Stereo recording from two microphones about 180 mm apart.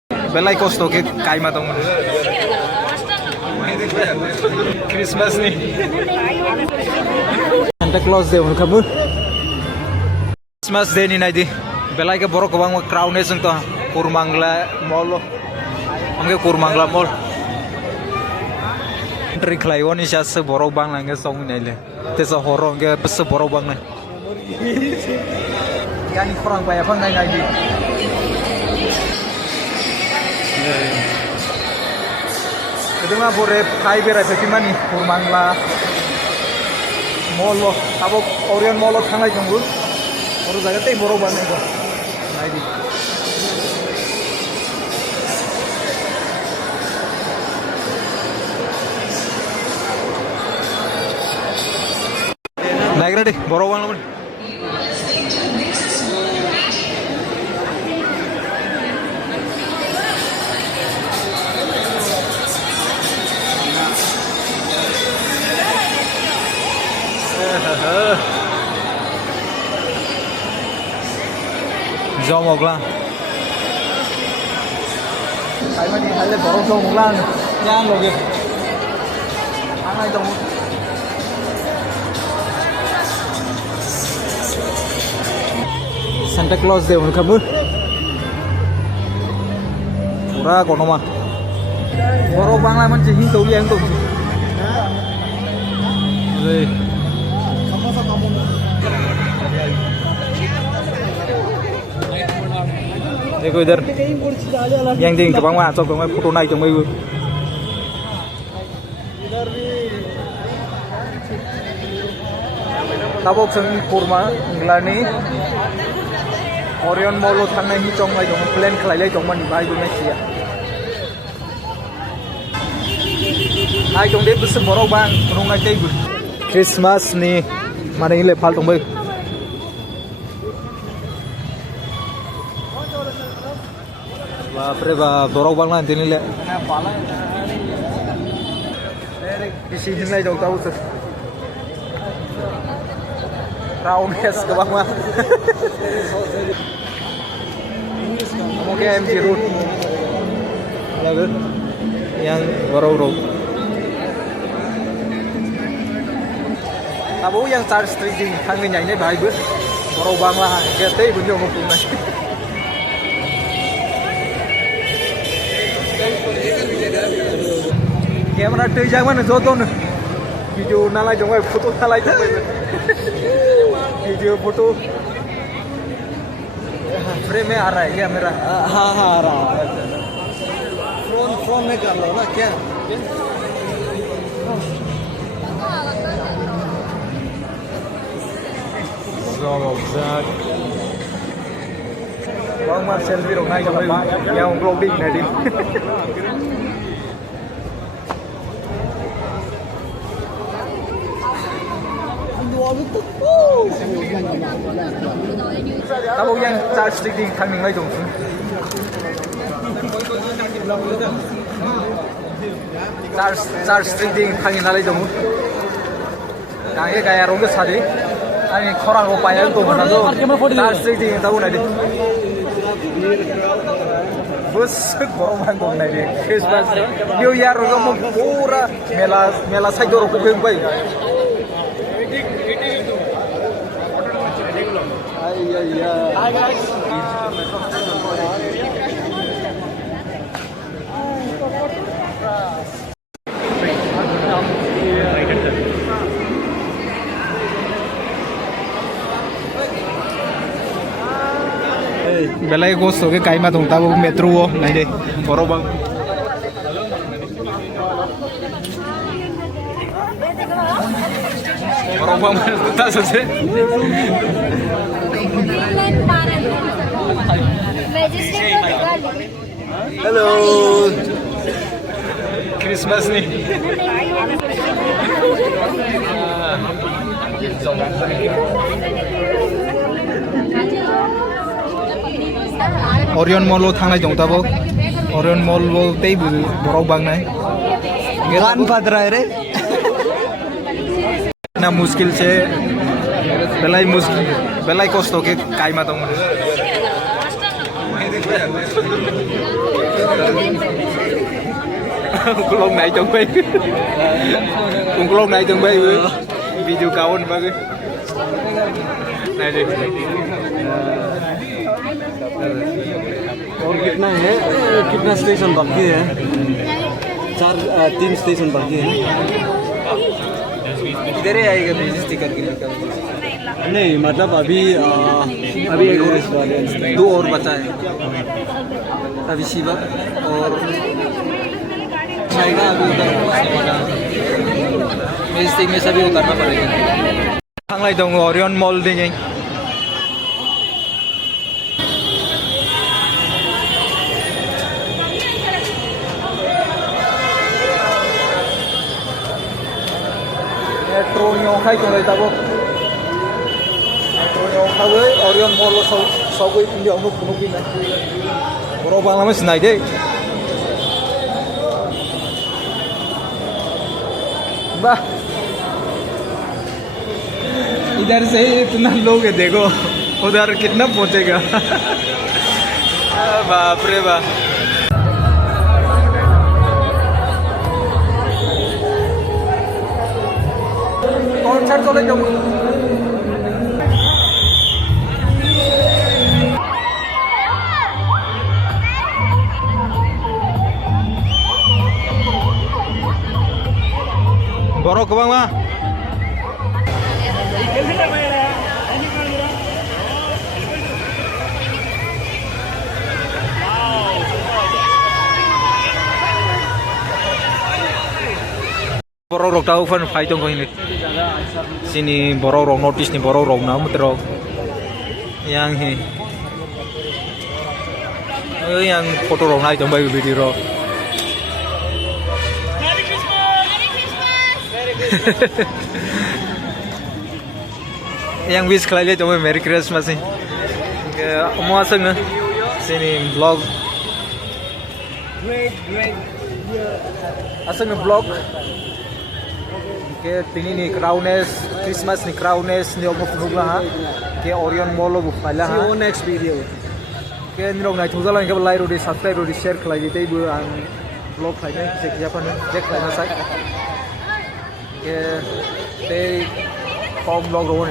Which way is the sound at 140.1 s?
10° right (ahead or behind).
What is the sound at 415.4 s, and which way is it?
Speech, 15° right (ahead or behind).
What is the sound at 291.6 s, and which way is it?
A man's voice, 15° left (ahead or behind).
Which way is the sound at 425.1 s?
10° right (ahead or behind).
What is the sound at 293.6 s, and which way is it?
A man's voice, 15° left (ahead or behind).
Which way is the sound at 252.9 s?
10° left (ahead or behind).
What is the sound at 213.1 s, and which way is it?
Speech, 10° right (ahead or behind).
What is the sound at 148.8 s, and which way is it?
A man's voice, 10° right (ahead or behind).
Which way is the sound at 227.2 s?
10° right (ahead or behind).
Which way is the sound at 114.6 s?
10° right (ahead or behind).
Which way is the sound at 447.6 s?
10° right (ahead or behind).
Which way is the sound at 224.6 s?
10° right (ahead or behind).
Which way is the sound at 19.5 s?
45° left (ahead or behind).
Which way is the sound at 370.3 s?
5° right (ahead or behind).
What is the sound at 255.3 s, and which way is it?
A man's voice, 10° right (ahead or behind).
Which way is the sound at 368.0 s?
35° right (ahead or behind).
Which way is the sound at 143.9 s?
10° right (ahead or behind).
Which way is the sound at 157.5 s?
5° right (ahead or behind).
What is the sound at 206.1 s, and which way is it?
Speech, 10° right (ahead or behind).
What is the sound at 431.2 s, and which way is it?
Speech, 10° right (ahead or behind).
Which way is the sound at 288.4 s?
15° right (ahead or behind).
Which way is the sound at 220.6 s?
10° right (ahead or behind).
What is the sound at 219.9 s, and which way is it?
Speech, 30° left (ahead or behind).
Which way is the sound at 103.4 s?
5° right (ahead or behind).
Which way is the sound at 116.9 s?
10° right (ahead or behind).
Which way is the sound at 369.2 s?
15° right (ahead or behind).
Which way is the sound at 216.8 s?
10° right (ahead or behind).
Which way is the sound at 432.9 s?
20° right (ahead or behind).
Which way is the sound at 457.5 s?
10° right (ahead or behind).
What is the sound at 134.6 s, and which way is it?
A man's voice, 25° left (ahead or behind).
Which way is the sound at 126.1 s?
10° left (ahead or behind).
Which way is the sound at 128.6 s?
5° left (ahead or behind).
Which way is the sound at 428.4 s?
Centre (ahead or behind).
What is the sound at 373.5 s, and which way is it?
Speech, centre (ahead or behind).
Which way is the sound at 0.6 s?
20° left (ahead or behind).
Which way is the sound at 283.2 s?
Centre (ahead or behind).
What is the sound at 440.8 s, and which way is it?
A man's voice, 10° right (ahead or behind).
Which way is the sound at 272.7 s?
Centre (ahead or behind).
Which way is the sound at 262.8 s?
Centre (ahead or behind).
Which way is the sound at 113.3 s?
10° right (ahead or behind).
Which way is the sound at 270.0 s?
15° left (ahead or behind).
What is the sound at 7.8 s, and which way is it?
Speech, 25° left (ahead or behind).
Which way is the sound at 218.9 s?
10° right (ahead or behind).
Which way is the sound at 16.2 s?
10° left (ahead or behind).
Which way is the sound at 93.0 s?
10° right (ahead or behind).